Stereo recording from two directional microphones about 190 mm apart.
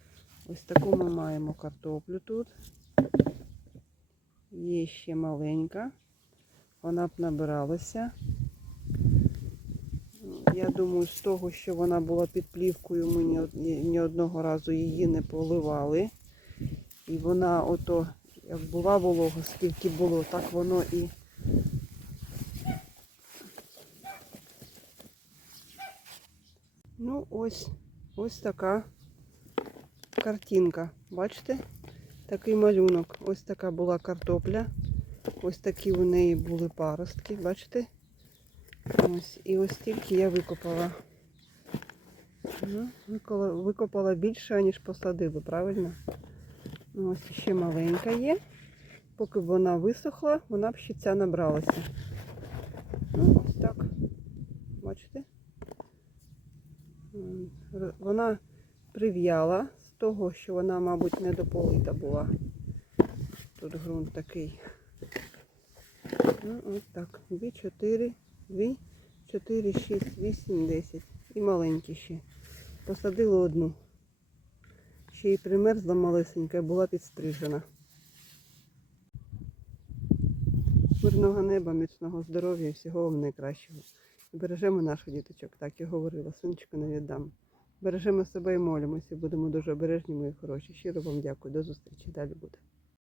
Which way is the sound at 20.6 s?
10° left (ahead or behind).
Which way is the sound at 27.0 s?
Centre (ahead or behind).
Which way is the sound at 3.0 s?
25° left (ahead or behind).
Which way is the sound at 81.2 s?
10° left (ahead or behind).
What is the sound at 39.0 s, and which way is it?
Speech, 25° left (ahead or behind).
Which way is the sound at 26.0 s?
40° right (ahead or behind).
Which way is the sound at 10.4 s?
15° left (ahead or behind).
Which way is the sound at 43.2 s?
5° left (ahead or behind).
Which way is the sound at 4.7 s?
10° left (ahead or behind).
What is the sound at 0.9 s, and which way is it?
Speech, 20° left (ahead or behind).